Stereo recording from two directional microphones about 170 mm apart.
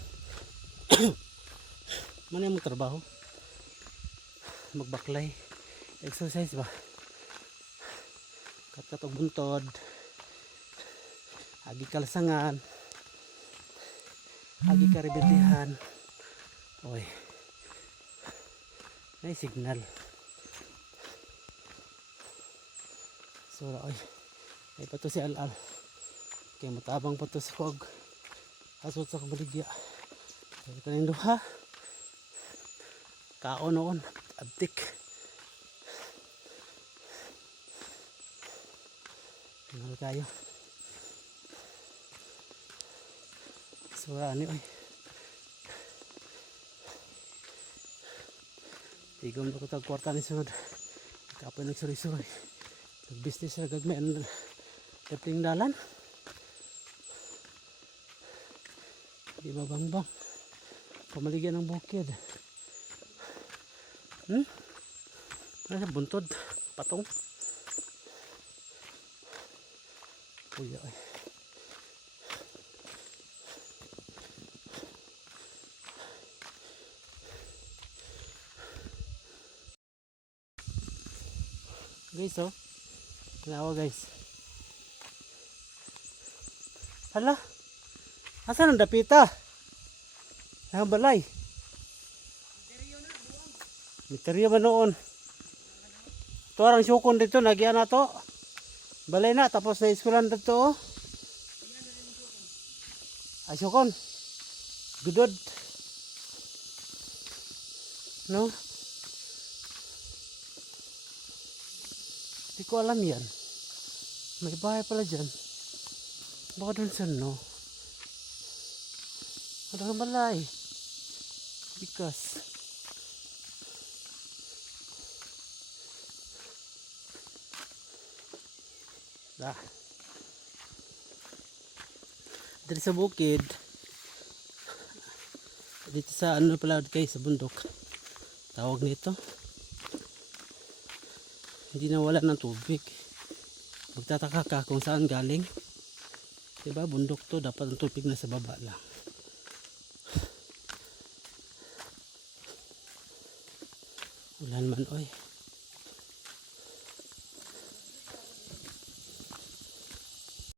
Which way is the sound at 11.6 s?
20° right (ahead or behind).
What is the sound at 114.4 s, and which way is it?
Speech, 20° right (ahead or behind).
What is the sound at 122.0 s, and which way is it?
Cricket, 15° right (ahead or behind).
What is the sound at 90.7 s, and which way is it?
Speech, 20° right (ahead or behind).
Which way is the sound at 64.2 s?
25° right (ahead or behind).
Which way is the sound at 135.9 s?
30° right (ahead or behind).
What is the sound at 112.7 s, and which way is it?
Speech, 10° right (ahead or behind).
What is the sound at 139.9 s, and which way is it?
Walk, centre (ahead or behind).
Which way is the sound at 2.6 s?
30° right (ahead or behind).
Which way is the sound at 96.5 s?
15° right (ahead or behind).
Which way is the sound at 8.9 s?
15° right (ahead or behind).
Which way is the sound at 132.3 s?
15° right (ahead or behind).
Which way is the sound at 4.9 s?
5° right (ahead or behind).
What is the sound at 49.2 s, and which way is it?
Speech, 10° right (ahead or behind).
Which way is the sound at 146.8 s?
45° right (ahead or behind).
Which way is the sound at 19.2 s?
10° right (ahead or behind).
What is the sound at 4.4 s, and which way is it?
Cricket, 15° right (ahead or behind).